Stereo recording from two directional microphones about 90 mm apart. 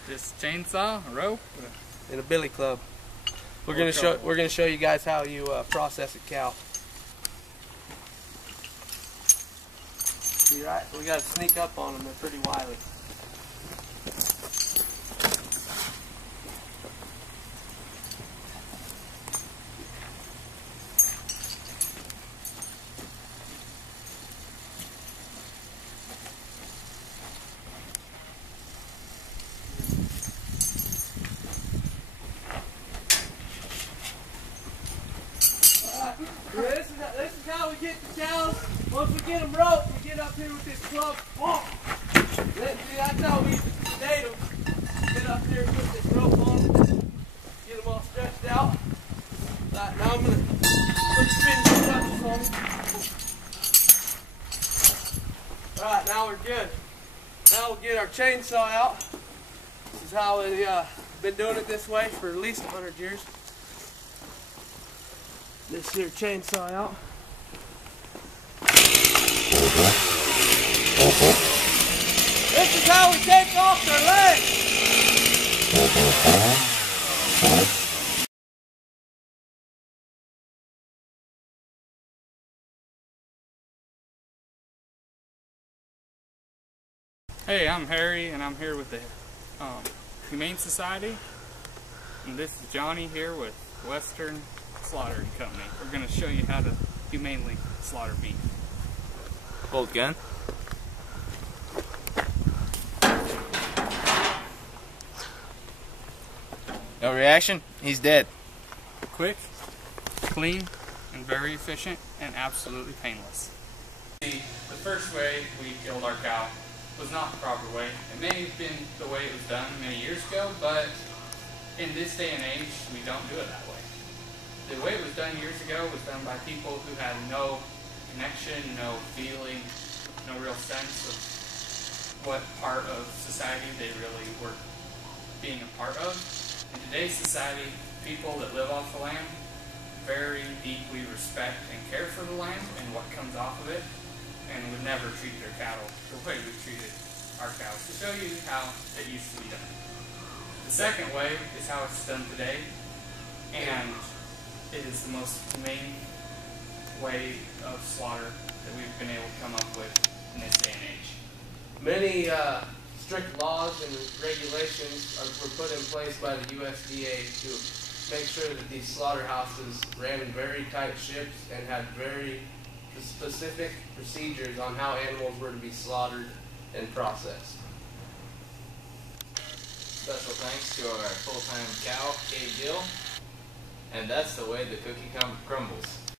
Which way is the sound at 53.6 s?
Centre (ahead or behind).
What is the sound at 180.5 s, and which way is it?
Speech, centre (ahead or behind).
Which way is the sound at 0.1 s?
5° right (ahead or behind).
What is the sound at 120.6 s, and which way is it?
Speech, 5° left (ahead or behind).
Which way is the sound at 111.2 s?
Centre (ahead or behind).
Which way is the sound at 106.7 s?
5° left (ahead or behind).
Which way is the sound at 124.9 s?
5° left (ahead or behind).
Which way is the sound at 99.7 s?
20° right (ahead or behind).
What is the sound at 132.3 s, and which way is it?
Speech, centre (ahead or behind).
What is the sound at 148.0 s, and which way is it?
Speech, centre (ahead or behind).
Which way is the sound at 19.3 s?
25° right (ahead or behind).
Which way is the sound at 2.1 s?
5° left (ahead or behind).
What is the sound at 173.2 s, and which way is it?
Speech, 5° left (ahead or behind).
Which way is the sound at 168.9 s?
Centre (ahead or behind).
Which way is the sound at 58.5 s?
5° left (ahead or behind).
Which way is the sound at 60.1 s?
5° left (ahead or behind).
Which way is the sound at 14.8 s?
40° right (ahead or behind).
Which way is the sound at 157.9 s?
Centre (ahead or behind).